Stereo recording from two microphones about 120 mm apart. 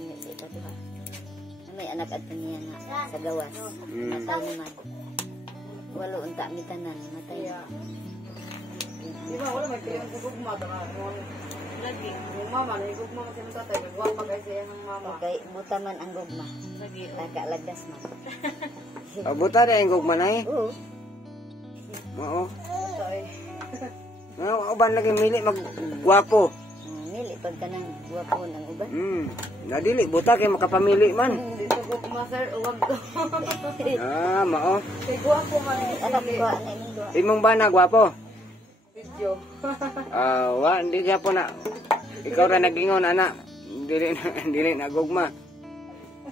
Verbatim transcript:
Ito to ha. May anak at niya nga sa gawas. Mm. Matay naman. Walo unta mi tanan matay. Di ba wala may kayang gugma ta lagi. Yung mama ni gugma kasi mo tatay gugma pa kay siya ng mama. Okay, buta man ang gugma. Lagi taga lagas man. Ah, buta ra ang gugma nay? Oo. Oo. Toy. Ano uban lagi mili maggwapo. Mili pag kanang gwapo ng uban. Hmm. Nadili buta kay makapamili man. Dito gugma sir, uwag ko. Ah, mao. Kay gwapo man anak ko na imong duha. Imong ba na gwapo? Video. Ah, wa hindi siya po na. Ikaw ra nagingon anak. Dili na dili na gugma.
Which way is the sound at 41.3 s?
30° left (ahead or behind).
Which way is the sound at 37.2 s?
10° left (ahead or behind).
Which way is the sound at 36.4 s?
Centre (ahead or behind).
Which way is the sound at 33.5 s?
Centre (ahead or behind).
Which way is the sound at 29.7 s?
20° left (ahead or behind).